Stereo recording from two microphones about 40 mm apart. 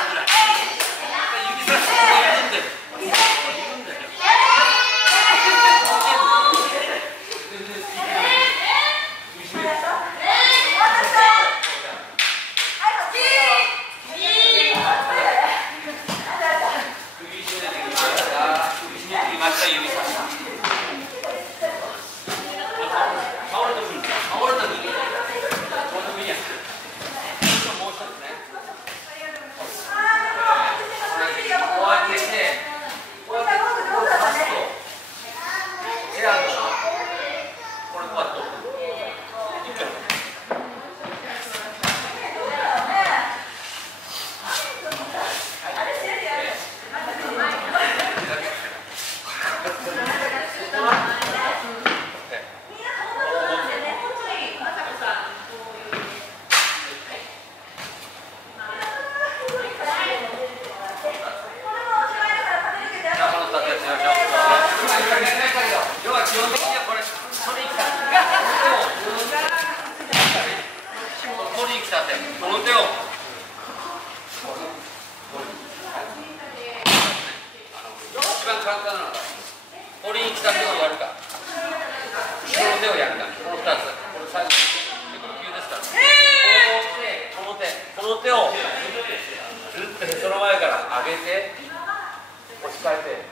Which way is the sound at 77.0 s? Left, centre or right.
Centre.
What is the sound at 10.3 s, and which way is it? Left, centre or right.
Children playing, left.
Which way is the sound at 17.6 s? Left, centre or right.
Centre.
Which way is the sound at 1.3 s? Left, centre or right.
Centre.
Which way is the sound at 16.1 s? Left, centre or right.
Centre.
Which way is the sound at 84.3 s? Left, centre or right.
Centre.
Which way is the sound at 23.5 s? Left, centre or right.
Centre.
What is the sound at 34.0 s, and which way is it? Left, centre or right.
Chatter, centre.